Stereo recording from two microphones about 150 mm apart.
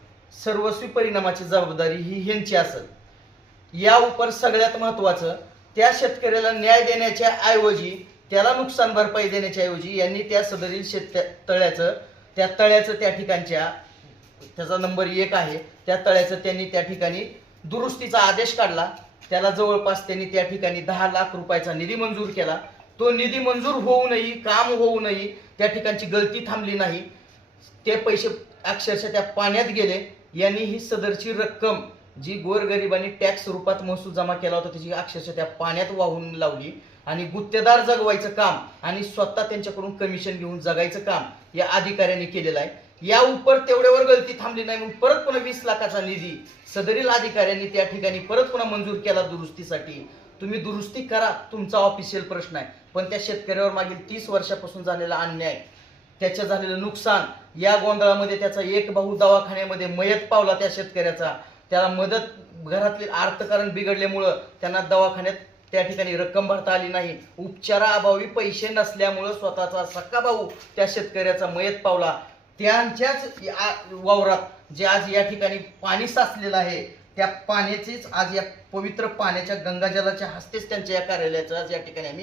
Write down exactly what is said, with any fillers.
सर्वस्वी परिणामाची जबाबदारी ही ह्यांची असेल. या उपर सगळ्यात महत्त्वाचं, त्या शेतकऱ्याला न्याय देण्याच्या ऐवजी, त्याला नुकसान भरपाई देण्याच्या ऐवजी यांनी त्या सदरील शेत तळ्याचं त्या तळ्याचं त्या ठिकाणच्या त्याचा नंबर एक आहे त्या तळ्याचं त्यांनी त्या ठिकाणी दुरुस्तीचा आदेश काढला. त्याला जवळपास त्यांनी त्या ठिकाणी दहा लाख रुपयाचा निधी मंजूर केला. तो निधी मंजूर होऊनही, काम होऊनही त्या ठिकाणची गळती थांबली नाही. ते पैसे अक्षरशः त्या पाण्यात गेले. यांनी ही सदरची रक्कम जी गोरगरिबांनी टॅक्स रूपात महसूल जमा केला होता त्याची अक्षरशः त्या पाण्यात वाहून लावली आणि गुत्तेदार जगवायचं काम आणि स्वतः त्यांच्याकडून कमिशन घेऊन जगायचं काम या अधिकाऱ्यांनी केलेलं आहे. या उपर तेवढ्यावर गळती थांबली नाही म्हणून परत पुन्हा वीस लाखाचा निधी सदरील अधिकाऱ्यांनी त्या ठिकाणी परत पुन्हा मंजूर केला दुरुस्तीसाठी. तुम्ही दुरुस्ती करा, तुमचा ऑफिशियल प्रश्न आहे, पण त्या शेतकऱ्यावर मागील तीस वर्षापासून झालेला अन्याय, त्याचं झालेलं नुकसान, या गोंधळामध्ये त्याचा एक भाऊ दवाखान्यामध्ये मयत पावला त्या शेतकऱ्याचा. त्याला मदत घरातले अर्थकारण बिघडल्यामुळं त्यांना दवाखान्यात त्या ठिकाणी रक्कम भरता आली नाही. उपचाराअभावी पैसे नसल्यामुळं स्वतःचा सक्का भाऊ त्या शेतकऱ्याचा मयत पावला. त्यांच्याच वावरात जे आज या ठिकाणी पाणी साचलेलं आहे त्या पाण्याचीच आज या पवित्र पाण्याच्या गंगाजलाच्या हस्तेच त्यांच्या या कार्यालयाचं आज या ठिकाणी आम्ही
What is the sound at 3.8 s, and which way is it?
Speech, 30° left (ahead or behind).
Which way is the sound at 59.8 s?
30° left (ahead or behind).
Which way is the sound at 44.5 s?
30° left (ahead or behind).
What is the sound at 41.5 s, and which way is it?
Speech, 35° left (ahead or behind).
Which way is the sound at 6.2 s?
30° left (ahead or behind).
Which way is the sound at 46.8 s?
30° left (ahead or behind).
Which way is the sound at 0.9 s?
25° left (ahead or behind).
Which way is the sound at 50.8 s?
30° left (ahead or behind).